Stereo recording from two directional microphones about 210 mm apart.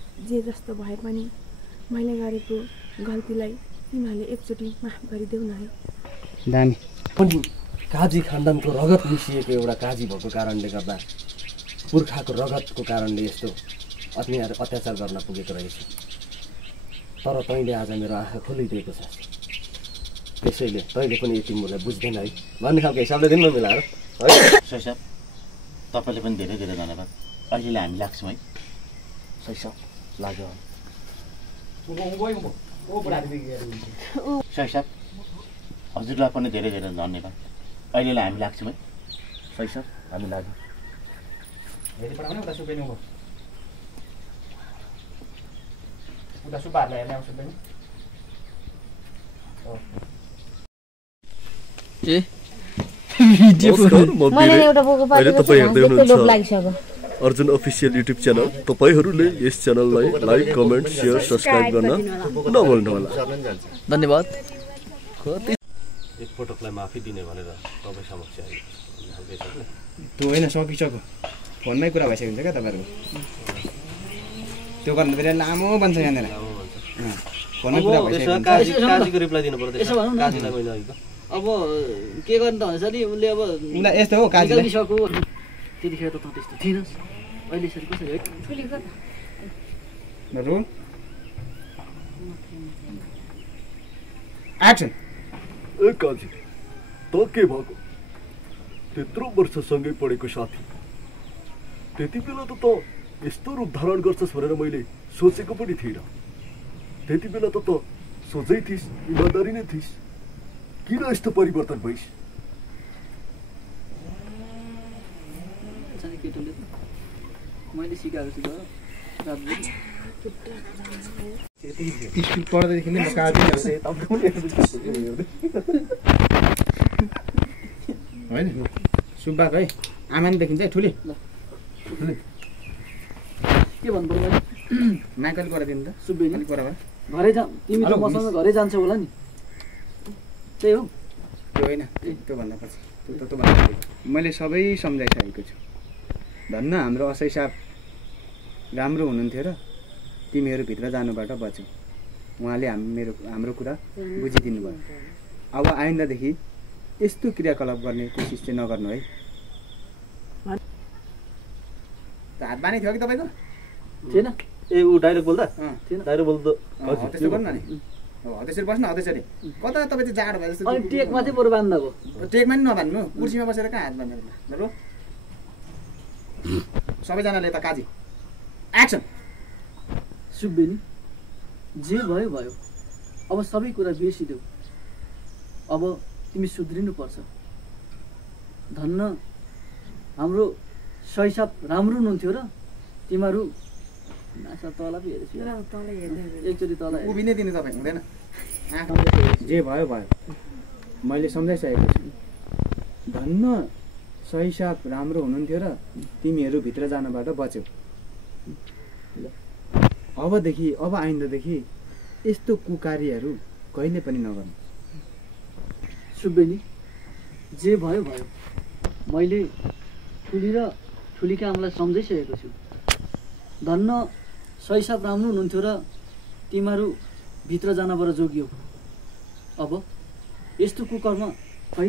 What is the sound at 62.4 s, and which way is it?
Speech, 10° right (ahead or behind).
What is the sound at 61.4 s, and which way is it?
Speech, 10° left (ahead or behind).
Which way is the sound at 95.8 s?
10° right (ahead or behind).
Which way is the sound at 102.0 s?
Centre (ahead or behind).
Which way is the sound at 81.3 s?
10° right (ahead or behind).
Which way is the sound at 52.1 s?
Centre (ahead or behind).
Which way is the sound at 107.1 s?
5° right (ahead or behind).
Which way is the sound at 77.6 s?
50° right (ahead or behind).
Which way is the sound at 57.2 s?
10° right (ahead or behind).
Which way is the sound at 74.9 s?
50° right (ahead or behind).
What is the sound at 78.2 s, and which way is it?
Speech, centre (ahead or behind).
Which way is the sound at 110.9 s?
15° right (ahead or behind).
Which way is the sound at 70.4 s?
55° right (ahead or behind).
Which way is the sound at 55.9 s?
20° left (ahead or behind).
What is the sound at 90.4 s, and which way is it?
Speech, 55° right (ahead or behind).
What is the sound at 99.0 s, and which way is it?
Speech, 5° right (ahead or behind).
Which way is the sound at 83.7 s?
55° right (ahead or behind).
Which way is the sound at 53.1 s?
5° right (ahead or behind).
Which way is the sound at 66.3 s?
Centre (ahead or behind).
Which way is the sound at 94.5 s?
60° right (ahead or behind).